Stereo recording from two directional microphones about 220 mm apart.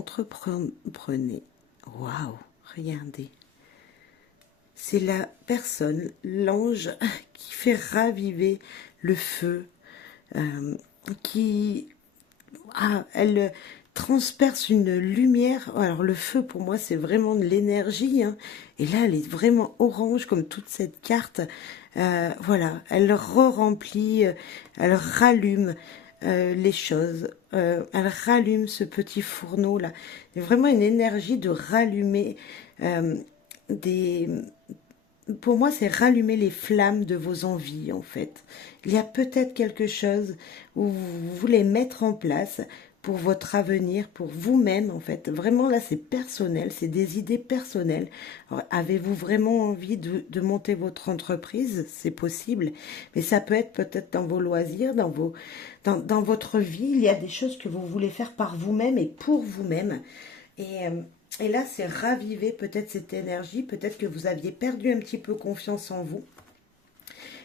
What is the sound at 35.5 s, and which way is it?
Speech, 45° left (ahead or behind).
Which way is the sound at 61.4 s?
50° left (ahead or behind).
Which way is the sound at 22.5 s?
50° left (ahead or behind).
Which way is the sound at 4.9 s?
50° left (ahead or behind).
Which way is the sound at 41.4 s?
45° left (ahead or behind).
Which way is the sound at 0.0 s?
50° left (ahead or behind).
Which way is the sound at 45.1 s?
45° left (ahead or behind).